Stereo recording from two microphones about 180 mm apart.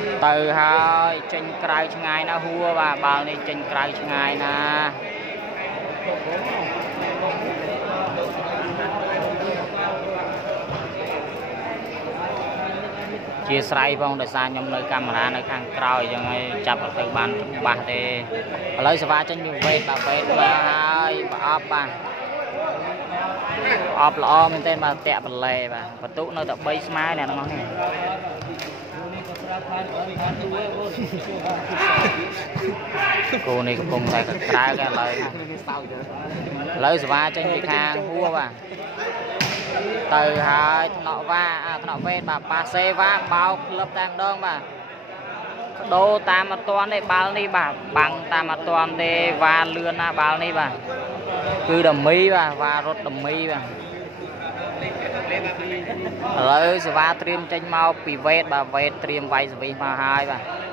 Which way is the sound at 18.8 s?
20° right (ahead or behind).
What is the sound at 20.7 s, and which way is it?
Vehicle, 25° right (ahead or behind).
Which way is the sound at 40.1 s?
20° right (ahead or behind).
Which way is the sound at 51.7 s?
15° right (ahead or behind).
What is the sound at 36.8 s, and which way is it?
Speech, 20° right (ahead or behind).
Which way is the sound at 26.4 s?
Centre (ahead or behind).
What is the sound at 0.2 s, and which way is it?
Speech, 20° right (ahead or behind).